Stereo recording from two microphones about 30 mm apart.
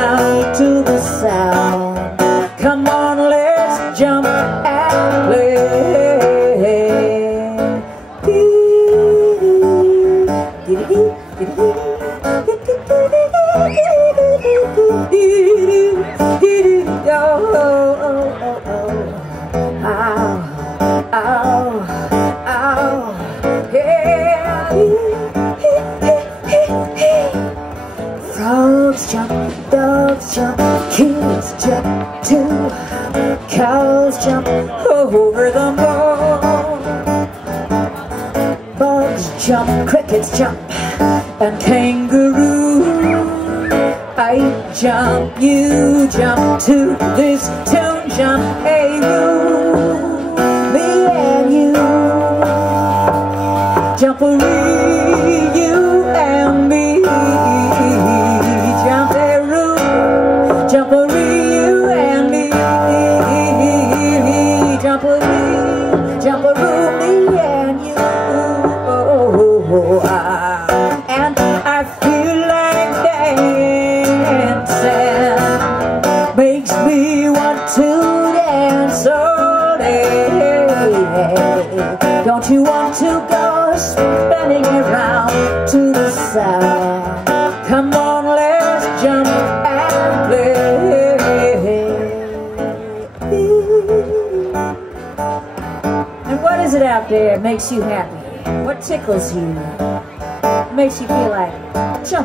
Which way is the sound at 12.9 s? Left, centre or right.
Right.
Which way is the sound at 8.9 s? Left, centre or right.
Right.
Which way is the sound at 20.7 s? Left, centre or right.
Right.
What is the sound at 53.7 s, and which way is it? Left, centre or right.
Music, right.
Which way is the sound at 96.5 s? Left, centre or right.
Right.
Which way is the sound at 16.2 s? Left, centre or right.
Right.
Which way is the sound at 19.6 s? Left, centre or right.
Right.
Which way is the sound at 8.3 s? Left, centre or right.
Right.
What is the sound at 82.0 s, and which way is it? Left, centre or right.
Music, right.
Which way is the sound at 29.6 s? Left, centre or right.
Right.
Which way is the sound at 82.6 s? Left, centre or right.
Right.